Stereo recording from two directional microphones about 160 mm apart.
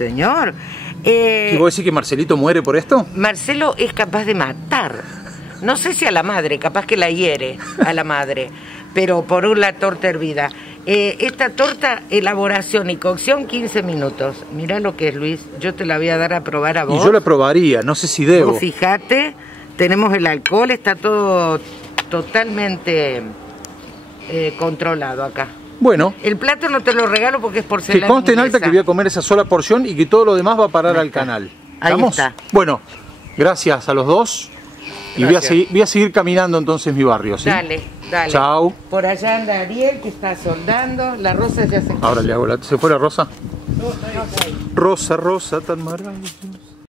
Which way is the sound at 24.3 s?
10° left (ahead or behind).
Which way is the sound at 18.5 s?
15° left (ahead or behind).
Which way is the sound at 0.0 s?
15° left (ahead or behind).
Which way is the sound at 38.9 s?
20° right (ahead or behind).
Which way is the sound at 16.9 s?
5° right (ahead or behind).